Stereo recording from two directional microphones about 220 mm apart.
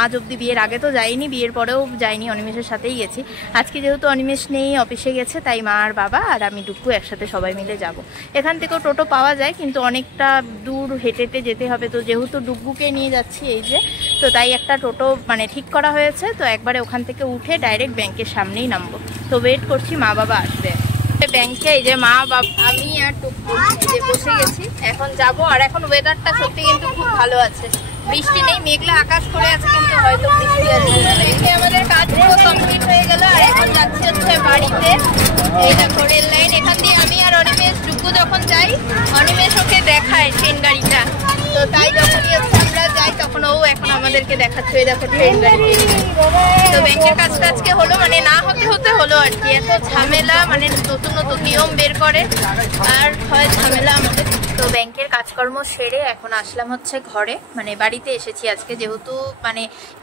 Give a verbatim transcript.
আজ অবধি বিয়ের আগে তো যাইনি, বিয়ের পরেও যাইনি, অনিমেষের সাথেই গেছি। আজকে যেহেতু অনিমেষ নেই, অফিসে গেছে, তাই মা আর বাবা আর আমি ডুকু একসাথে সবাই মিলে যাব। এখান থেকেও টোটো পাওয়া যায়, কিন্তু অনেকটা দূর হেঁটে হেঁটে যেতে হবে। তো যেহেতু ডুকুকে নিয়ে যাচ্ছি এই যে, তো তাই একটা টোটো মানে ঠিক করা হয়েছে। তো একবারে ওখান থেকে উঠে ডাইরেক্ট ব্যাংকের সামনেই নামবো। তো ওয়েট করছি, মা বাবা আসবে ব্যাংকে। এই যে মা বাবা, আমি আর টুকু যে বসে গেছি, এখন যাব। আর এখন ওয়েদারটা সত্যি কিন্তু খুব ভালো আছে, বৃষ্টি নেই, মেঘলা আকাশ করে আছে, কিন্তু হয়তো বৃষ্টি আসবে। ব্যাংকে আমাদের কাজ পুরো কমপ্লিট হয়ে গেল, আর এখন যাচ্ছি হচ্ছে বাড়িতে। এই দেখো রেল লাইন, এখান দিয়ে আমি আর অনিমেষ টুকু যখন যাই, অনিমেষ ওকে দেখায় ট্রেন গাড়িটা। তো তাই যখনই হচ্ছে আমরা যাই, তখন ও এখন আমাদেরকে দেখাচ্ছে, এই দেখো ট্রেন গাড়ি। তো ব্যাংকের কাজটা আজকে হলো, মানে না হতে হতে হলো আর কি। এত ঝামেলা, মানে নতুন নতুন নিয়ম বের করে, আর হয় ঝামেলা আমাদের। তো ব্যাংকের কাজকর্ম সেরে এখন আসলাম হচ্ছে ঘরে, মানে বাড়িতে এসেছি আজকে, যেহেতু মানে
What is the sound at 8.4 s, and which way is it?
Speech, 5° right (ahead or behind).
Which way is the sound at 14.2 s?
5° right (ahead or behind).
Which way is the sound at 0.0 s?
5° right (ahead or behind).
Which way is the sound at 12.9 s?
15° left (ahead or behind).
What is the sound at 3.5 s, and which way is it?
Speech, 5° right (ahead or behind).